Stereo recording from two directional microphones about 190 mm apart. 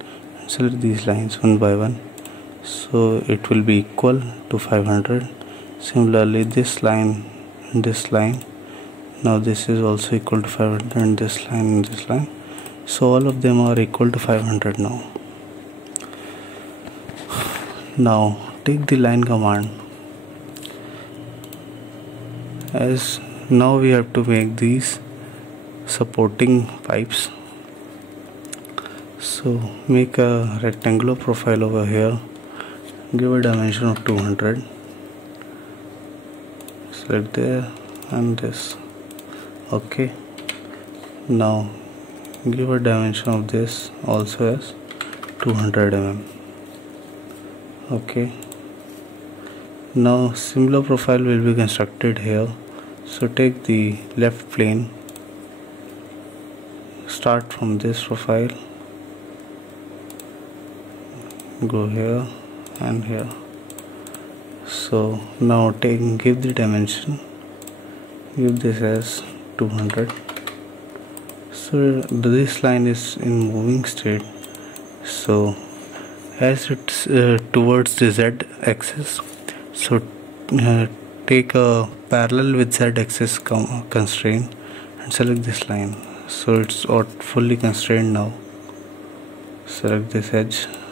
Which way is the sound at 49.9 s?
45° right (ahead or behind).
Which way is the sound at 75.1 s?
35° right (ahead or behind).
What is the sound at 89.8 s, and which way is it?
Speech, 35° right (ahead or behind).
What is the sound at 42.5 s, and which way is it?
Speech, 30° right (ahead or behind).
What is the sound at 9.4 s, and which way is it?
Speech, 30° right (ahead or behind).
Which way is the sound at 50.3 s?
35° right (ahead or behind).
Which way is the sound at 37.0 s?
30° right (ahead or behind).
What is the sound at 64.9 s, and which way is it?
Speech, 35° right (ahead or behind).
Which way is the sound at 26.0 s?
45° right (ahead or behind).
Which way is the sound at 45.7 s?
40° right (ahead or behind).